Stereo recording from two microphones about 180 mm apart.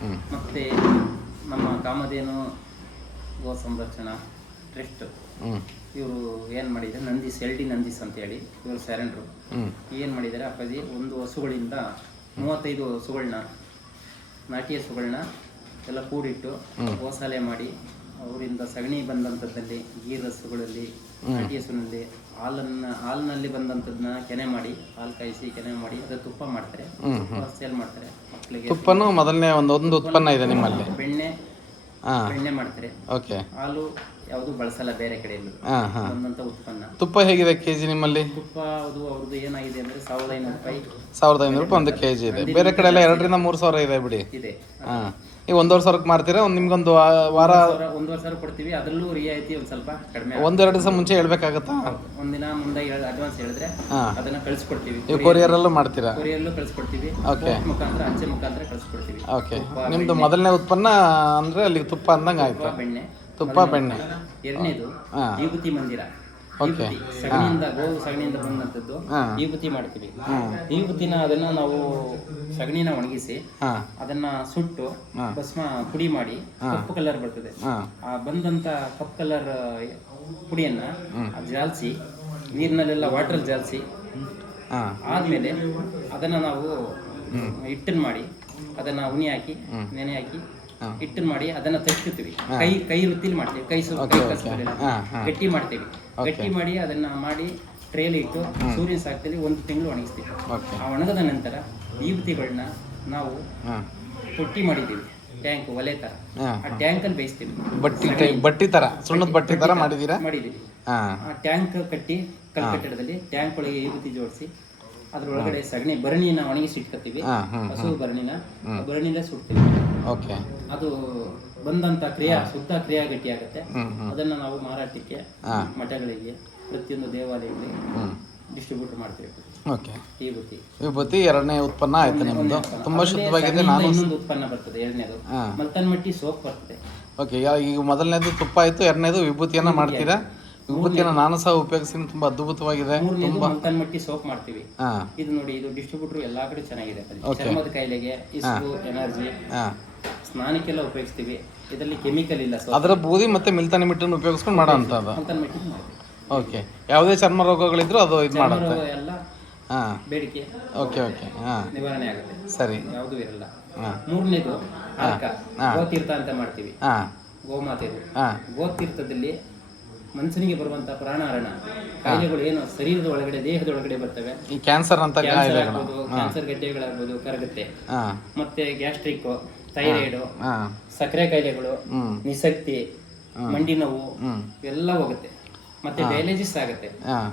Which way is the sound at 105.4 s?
10° left (ahead or behind).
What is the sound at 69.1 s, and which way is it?
A man's voice, 5° left (ahead or behind).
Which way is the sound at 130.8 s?
5° left (ahead or behind).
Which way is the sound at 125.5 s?
Centre (ahead or behind).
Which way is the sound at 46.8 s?
5° left (ahead or behind).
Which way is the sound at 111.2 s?
15° left (ahead or behind).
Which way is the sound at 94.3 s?
5° left (ahead or behind).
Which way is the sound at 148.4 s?
5° left (ahead or behind).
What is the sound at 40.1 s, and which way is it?
Speech, 10° left (ahead or behind).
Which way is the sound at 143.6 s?
15° left (ahead or behind).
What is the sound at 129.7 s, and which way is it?
A man's voice, 5° left (ahead or behind).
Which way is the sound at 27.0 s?
10° left (ahead or behind).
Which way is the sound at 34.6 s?
10° left (ahead or behind).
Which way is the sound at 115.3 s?
15° left (ahead or behind).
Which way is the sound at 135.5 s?
20° left (ahead or behind).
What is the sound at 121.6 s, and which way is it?
Speech, 20° left (ahead or behind).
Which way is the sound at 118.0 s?
25° left (ahead or behind).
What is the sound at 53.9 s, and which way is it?
A man's voice, 5° left (ahead or behind).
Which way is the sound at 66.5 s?
5° left (ahead or behind).